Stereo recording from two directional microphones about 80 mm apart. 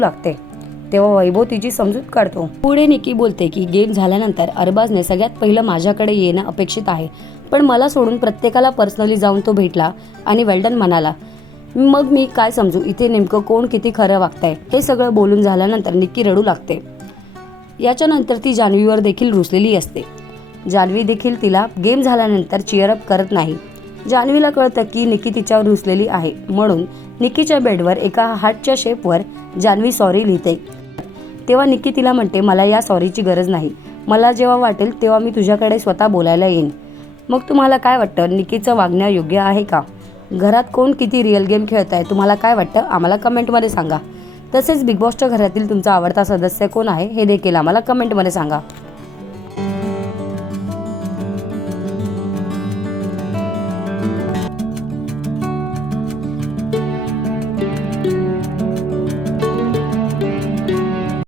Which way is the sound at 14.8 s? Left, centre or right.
Left.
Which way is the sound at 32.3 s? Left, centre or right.
Left.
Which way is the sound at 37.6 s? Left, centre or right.
Centre.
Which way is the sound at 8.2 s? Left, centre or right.
Left.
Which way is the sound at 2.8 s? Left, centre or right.
Left.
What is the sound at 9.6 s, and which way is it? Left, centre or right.
Speech, left.